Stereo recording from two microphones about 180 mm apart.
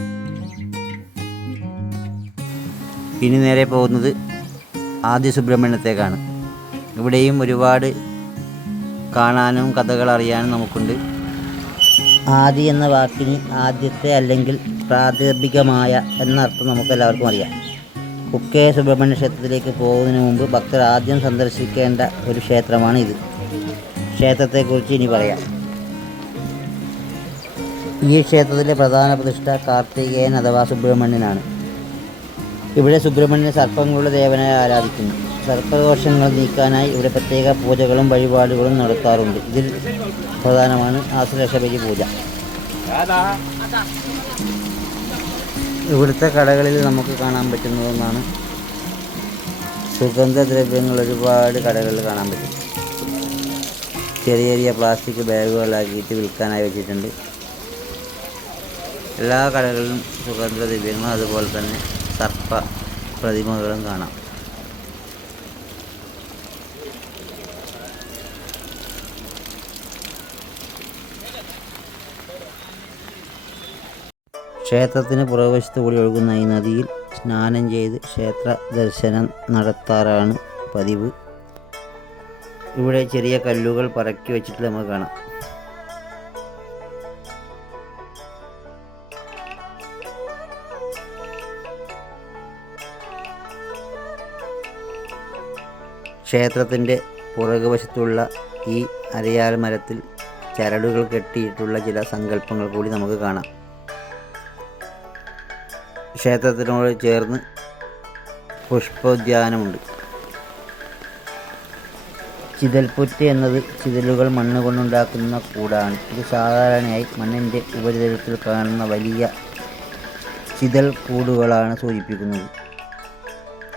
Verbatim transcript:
ഇനി നേരെ പോകുന്നത് ആദ്യ സുബ്രഹ്മണ്യത്തേക്കാണ്. ഇവിടെയും ഒരുപാട് കാണാനും കഥകൾ അറിയാനും നമുക്കുണ്ട്. ആദി എന്ന വാക്കിന് ആദ്യത്തെ അല്ലെങ്കിൽ പ്രാതിർഭികമായ എന്നർത്ഥം നമുക്കെല്ലാവർക്കും അറിയാം. കുക്കെ സുബ്രഹ്മണ്യ ക്ഷേത്രത്തിലേക്ക് പോകുന്നതിന് മുമ്പ് ഭക്തർ ആദ്യം സന്ദർശിക്കേണ്ട ഒരു ക്ഷേത്രമാണ് ഇത്. ക്ഷേത്രത്തെക്കുറിച്ച് ഇനി പറയാം. ഈ ക്ഷേത്രത്തിലെ പ്രധാന പ്രതിഷ്ഠ കാർത്തികേയൻ അഥവാ സുബ്രഹ്മണ്യനാണ്. ഇവിടെ സുബ്രഹ്മണ്യനെ സർപ്പങ്ങളുടെ ദേവനായി ആരാധിക്കുന്നു. സർപ്പദോഷങ്ങൾ നീക്കാനായി ഇവിടെ പ്രത്യേക പൂജകളും വഴിപാടുകളും നടത്താറുണ്ട്. ഇതിൽ പ്രധാനമാണ് ആശ്ലേഷബലി പൂജ. ഇവിടുത്തെ കടകളിൽ നമുക്ക് കാണാൻ പറ്റുന്നതൊന്നാണ് സുഗന്ധദ്രവ്യങ്ങൾ. ഒരുപാട് കടകളിൽ കാണാൻ പറ്റും. ചെറിയ ചെറിയ പ്ലാസ്റ്റിക് ബാഗുകളാക്കിയിട്ട് വിൽക്കാനായി വെച്ചിട്ടുണ്ട്. എല്ലാ കടകളിലും സുഗന്ധദ്രവ്യങ്ങളും അതുപോലെ തന്നെ സർപ്പ പ്രതിമകളും കാണാം. ക്ഷേത്രത്തിന് പുറകുവശത്ത് കൂടി ഒഴുകുന്ന ഈ നദിയിൽ സ്നാനം ചെയ്ത് ക്ഷേത്ര ദർശനം നടത്താറാണ് പതിവ്. ഇവിടെ ചെറിയ കല്ലുകൾ പറക്കി വെച്ചിട്ട് നമുക്ക് കാണാം. ക്ഷേത്രത്തിൻ്റെ പുറകുവശത്തുള്ള ഈ അരയാൽ മരത്തിൽ ചരടുകൾ കെട്ടിയിട്ടുള്ള ചില സങ്കല്പങ്ങൾ കൂടി നമുക്ക് കാണാം. ക്ഷേത്രത്തിനോട് ചേർന്ന് പുഷ്പോദ്യാനമുണ്ട്. ചിതൽപ്പുറ്റ് എന്നത് ചിതലുകൾ മണ്ണ് കൊണ്ടുണ്ടാക്കുന്ന കൂടാണ്. ഇത് സാധാരണയായി മണ്ണിൻ്റെ ഉപരിതലത്തിൽ കാണുന്ന വലിയ ചിതൽ കൂടുകളാണ് സൂചിപ്പിക്കുന്നത്.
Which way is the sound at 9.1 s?
Centre (ahead or behind).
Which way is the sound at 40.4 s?
35° left (ahead or behind).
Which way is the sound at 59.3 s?
Centre (ahead or behind).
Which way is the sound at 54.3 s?
15° left (ahead or behind).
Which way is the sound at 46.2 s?
15° left (ahead or behind).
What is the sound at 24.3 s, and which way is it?
Speech, 40° left (ahead or behind).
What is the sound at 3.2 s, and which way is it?
Speech, 5° right (ahead or behind).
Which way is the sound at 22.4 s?
40° left (ahead or behind).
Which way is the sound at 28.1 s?
20° left (ahead or behind).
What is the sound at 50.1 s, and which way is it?
Speech, 15° left (ahead or behind).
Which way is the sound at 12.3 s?
20° left (ahead or behind).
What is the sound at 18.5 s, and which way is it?
Speech, 35° left (ahead or behind).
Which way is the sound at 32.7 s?
30° left (ahead or behind).